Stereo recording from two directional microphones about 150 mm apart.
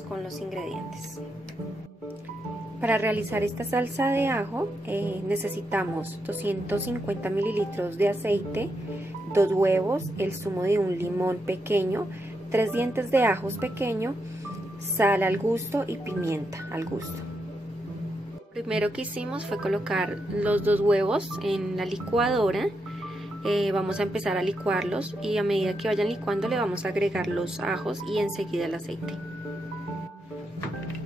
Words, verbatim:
con los ingredientes. Para realizar esta salsa de ajo eh, necesitamos doscientos cincuenta mililitros de aceite, dos huevos, el zumo de un limón pequeño, tres dientes de ajos pequeño, sal al gusto y pimienta al gusto. Lo primero que hicimos fue colocar los dos huevos en la licuadora. Eh, vamos a empezar a licuarlos y a medida que vayan licuando le vamos a agregar los ajos y enseguida el aceite.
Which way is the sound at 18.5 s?
5° right (ahead or behind).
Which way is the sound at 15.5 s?
15° right (ahead or behind).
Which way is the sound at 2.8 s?
10° right (ahead or behind).